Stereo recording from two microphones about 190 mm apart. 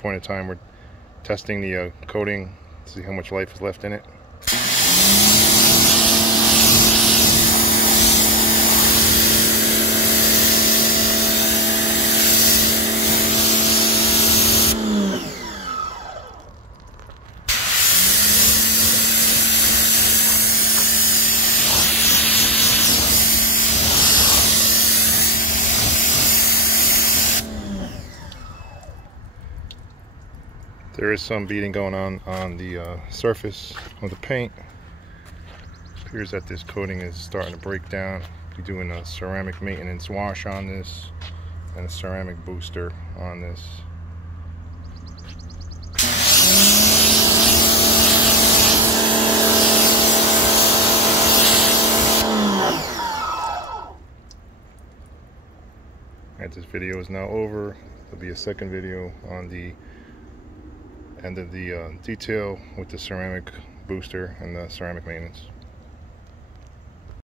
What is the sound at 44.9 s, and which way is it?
Vehicle, 65° left (ahead or behind).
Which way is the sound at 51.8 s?
20° right (ahead or behind).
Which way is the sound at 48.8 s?
20° right (ahead or behind).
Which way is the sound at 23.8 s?
25° left (ahead or behind).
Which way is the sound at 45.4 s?
65° left (ahead or behind).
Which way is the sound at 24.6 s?
55° left (ahead or behind).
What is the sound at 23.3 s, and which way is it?
Spray, 45° left (ahead or behind).